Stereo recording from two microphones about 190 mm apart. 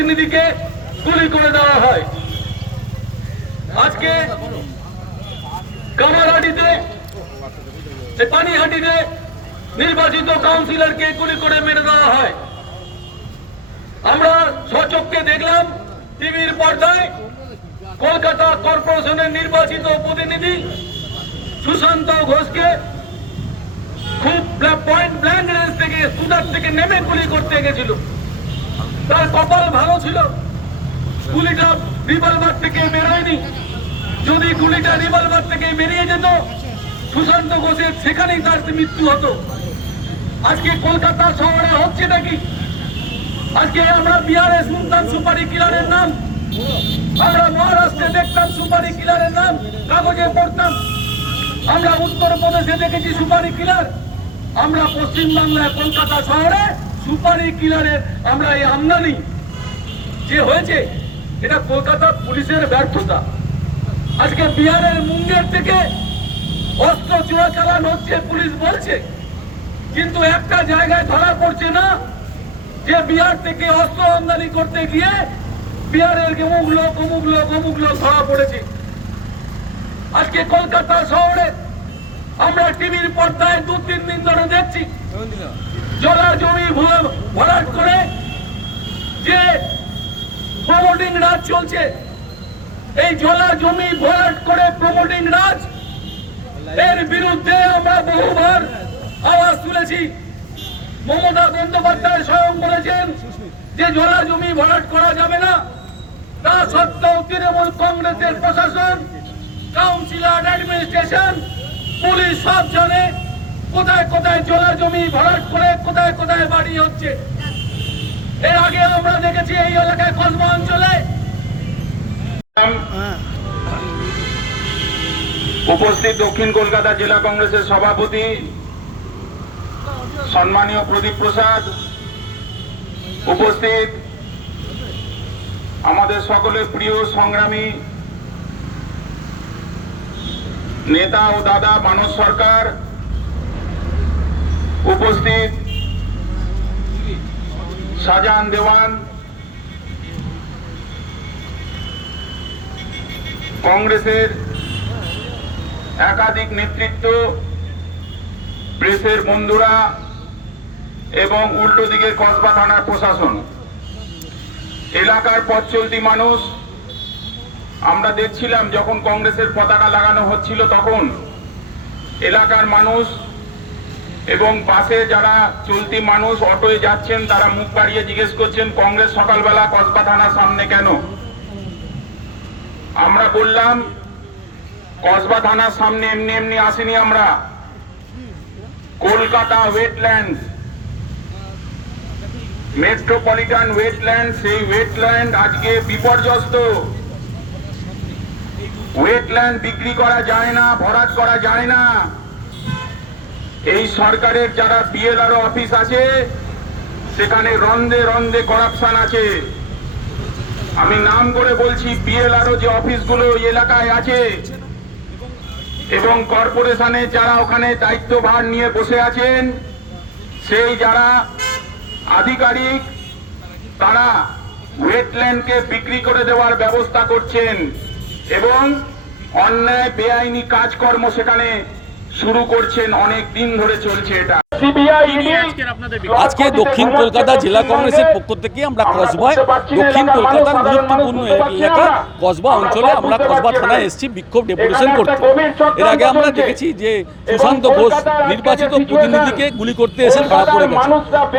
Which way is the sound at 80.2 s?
65° left (ahead or behind).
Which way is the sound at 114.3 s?
60° left (ahead or behind).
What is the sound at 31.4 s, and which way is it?
A man's voice, 65° left (ahead or behind).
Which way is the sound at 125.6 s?
55° left (ahead or behind).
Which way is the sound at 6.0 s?
65° left (ahead or behind).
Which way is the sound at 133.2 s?
55° left (ahead or behind).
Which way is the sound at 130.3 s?
60° left (ahead or behind).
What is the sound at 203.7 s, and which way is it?
Speech, 60° left (ahead or behind).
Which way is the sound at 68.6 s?
60° left (ahead or behind).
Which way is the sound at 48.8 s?
65° left (ahead or behind).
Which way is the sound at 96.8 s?
60° left (ahead or behind).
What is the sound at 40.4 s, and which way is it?
A man's voice, 65° left (ahead or behind).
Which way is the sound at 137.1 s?
60° left (ahead or behind).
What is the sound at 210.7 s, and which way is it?
Speech, 55° left (ahead or behind).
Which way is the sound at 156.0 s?
60° left (ahead or behind).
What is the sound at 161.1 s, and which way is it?
A man's voice, 60° left (ahead or behind).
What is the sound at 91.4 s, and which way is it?
A man's voice, 60° left (ahead or behind).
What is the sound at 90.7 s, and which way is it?
A man's voice, 60° left (ahead or behind).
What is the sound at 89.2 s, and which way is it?
A man's voice, 60° left (ahead or behind).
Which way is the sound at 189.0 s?
60° left (ahead or behind).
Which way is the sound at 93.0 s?
60° left (ahead or behind).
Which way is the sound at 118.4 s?
65° left (ahead or behind).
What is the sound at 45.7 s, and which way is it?
Vehicle, 65° left (ahead or behind).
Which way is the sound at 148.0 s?
55° left (ahead or behind).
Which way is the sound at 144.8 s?
60° left (ahead or behind).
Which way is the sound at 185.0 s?
60° left (ahead or behind).